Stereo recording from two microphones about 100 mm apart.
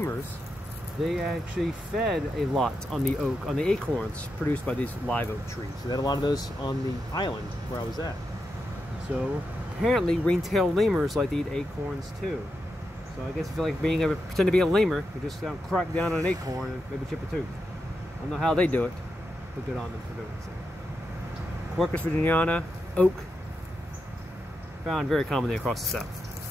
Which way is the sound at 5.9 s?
40° left (ahead or behind).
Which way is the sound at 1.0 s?
Centre (ahead or behind).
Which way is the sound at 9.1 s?
15° right (ahead or behind).